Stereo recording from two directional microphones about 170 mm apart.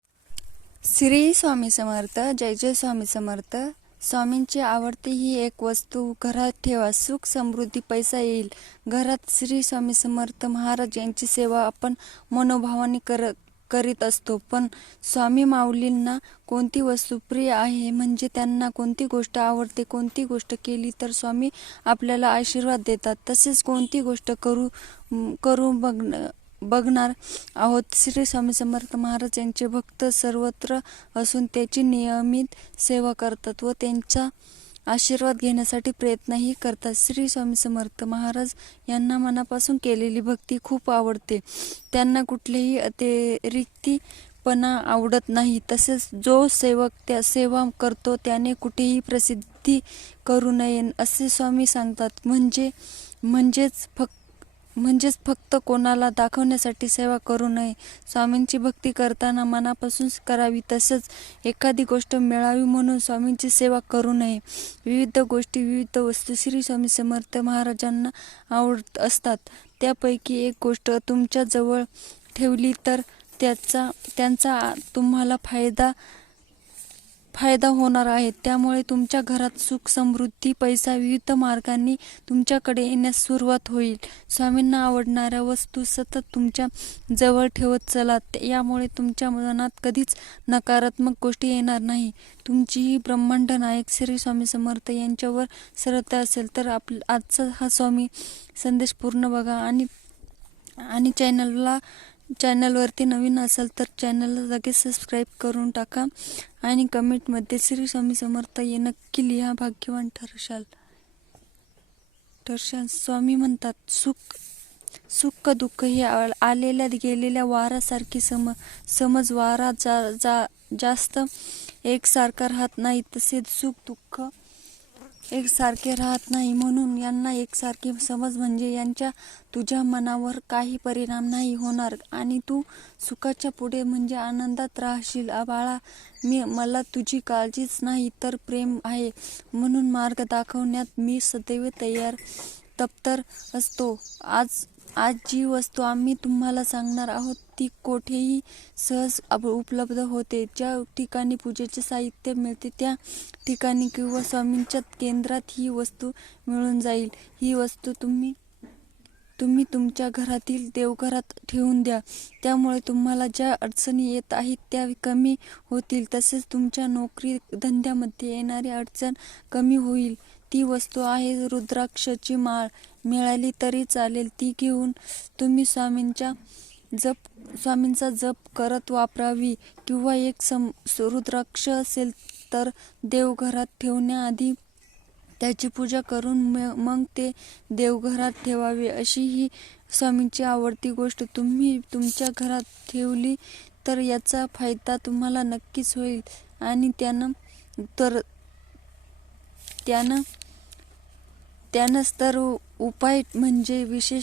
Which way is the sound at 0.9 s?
30° right (ahead or behind).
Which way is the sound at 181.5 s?
25° right (ahead or behind).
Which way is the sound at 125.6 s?
20° right (ahead or behind).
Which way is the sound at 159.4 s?
20° right (ahead or behind).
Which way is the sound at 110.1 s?
Centre (ahead or behind).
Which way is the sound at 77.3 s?
30° right (ahead or behind).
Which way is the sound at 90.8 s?
30° right (ahead or behind).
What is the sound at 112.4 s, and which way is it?
Speech, 30° right (ahead or behind).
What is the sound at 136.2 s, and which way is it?
Speech, 20° right (ahead or behind).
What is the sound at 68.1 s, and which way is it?
A woman's voice, 35° right (ahead or behind).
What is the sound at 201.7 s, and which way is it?
Speech, 20° right (ahead or behind).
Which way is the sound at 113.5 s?
35° right (ahead or behind).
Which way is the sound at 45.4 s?
30° right (ahead or behind).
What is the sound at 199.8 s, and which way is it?
Speech, 30° right (ahead or behind).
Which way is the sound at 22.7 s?
25° right (ahead or behind).